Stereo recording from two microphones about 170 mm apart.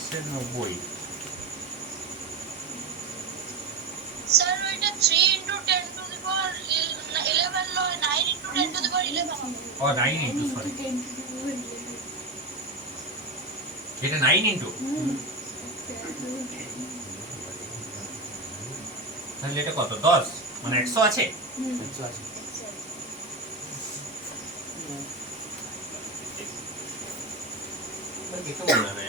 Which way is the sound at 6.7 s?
75° right (ahead or behind).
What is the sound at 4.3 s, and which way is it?
Music, 75° right (ahead or behind).